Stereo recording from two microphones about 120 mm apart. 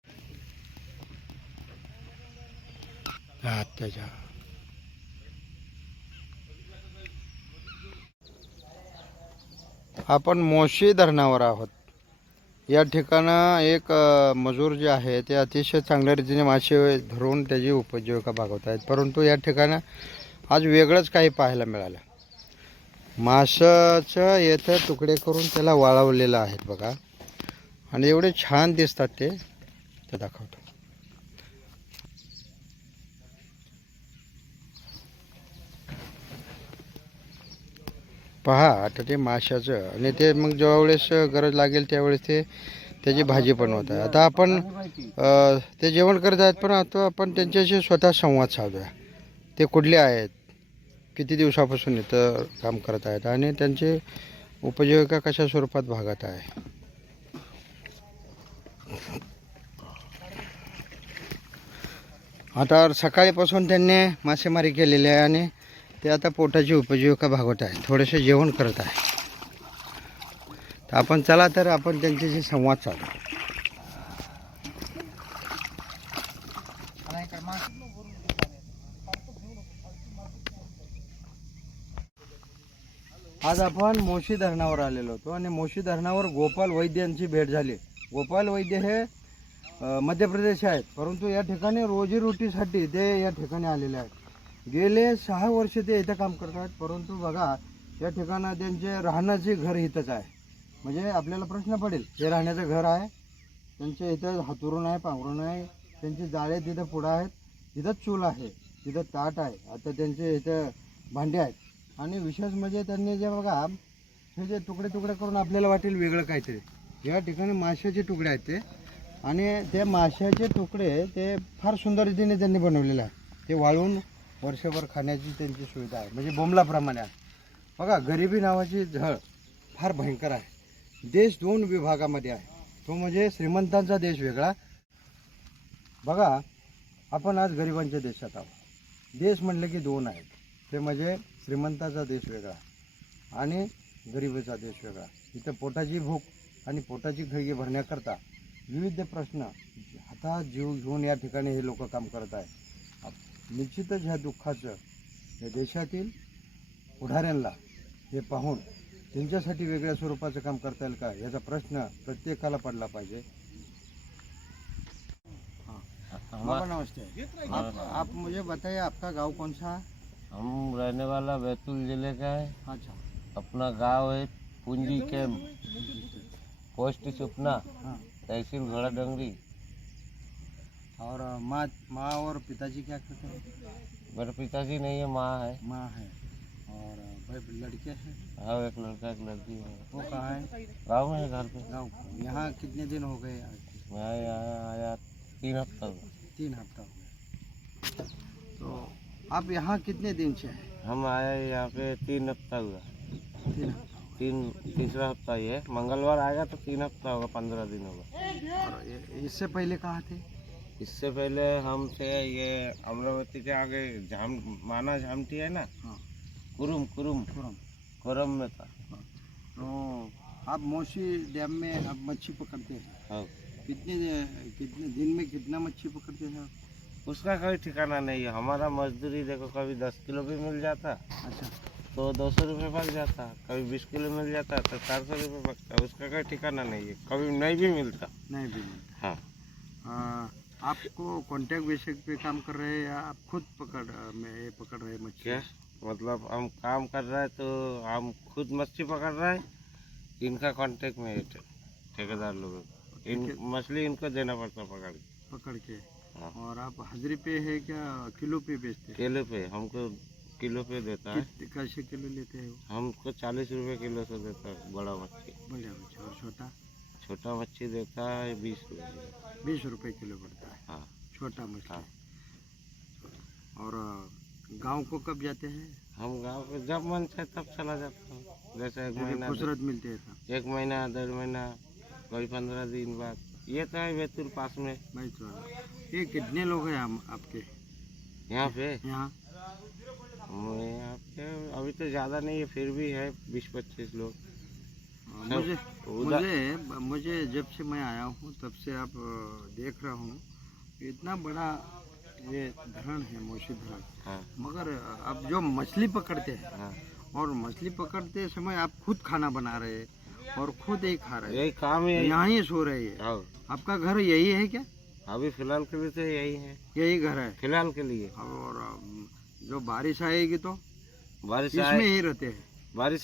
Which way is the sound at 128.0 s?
20° right (ahead or behind).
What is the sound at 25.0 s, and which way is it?
Speech, 35° right (ahead or behind).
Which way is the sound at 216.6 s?
50° left (ahead or behind).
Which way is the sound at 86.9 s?
15° left (ahead or behind).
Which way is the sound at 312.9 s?
10° left (ahead or behind).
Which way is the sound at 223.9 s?
90° right.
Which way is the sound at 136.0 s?
15° left (ahead or behind).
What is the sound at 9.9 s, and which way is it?
Speech, centre (ahead or behind).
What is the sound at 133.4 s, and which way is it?
A man's voice, 60° right (ahead or behind).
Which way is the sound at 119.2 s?
90° left.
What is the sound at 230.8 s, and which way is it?
Speech, 5° left (ahead or behind).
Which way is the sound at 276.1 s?
25° left (ahead or behind).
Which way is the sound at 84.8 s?
15° left (ahead or behind).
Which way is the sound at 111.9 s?
50° left (ahead or behind).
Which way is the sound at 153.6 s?
25° left (ahead or behind).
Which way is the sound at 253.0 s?
5° left (ahead or behind).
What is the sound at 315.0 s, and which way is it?
Speech, 10° left (ahead or behind).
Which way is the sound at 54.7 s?
30° right (ahead or behind).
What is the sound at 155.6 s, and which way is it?
Speech, 25° left (ahead or behind).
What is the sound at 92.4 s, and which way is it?
Speech, 25° left (ahead or behind).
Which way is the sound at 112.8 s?
35° left (ahead or behind).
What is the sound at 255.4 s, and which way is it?
Speech, 5° right (ahead or behind).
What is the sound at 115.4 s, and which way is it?
Speech, 55° left (ahead or behind).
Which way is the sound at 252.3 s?
20° left (ahead or behind).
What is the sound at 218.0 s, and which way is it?
Speech, 25° left (ahead or behind).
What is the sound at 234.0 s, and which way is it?
Speech, 20° left (ahead or behind).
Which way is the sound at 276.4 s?
5° left (ahead or behind).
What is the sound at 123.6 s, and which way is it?
Speech, 90° left.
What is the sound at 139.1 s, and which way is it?
Speech, 25° left (ahead or behind).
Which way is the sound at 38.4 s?
15° right (ahead or behind).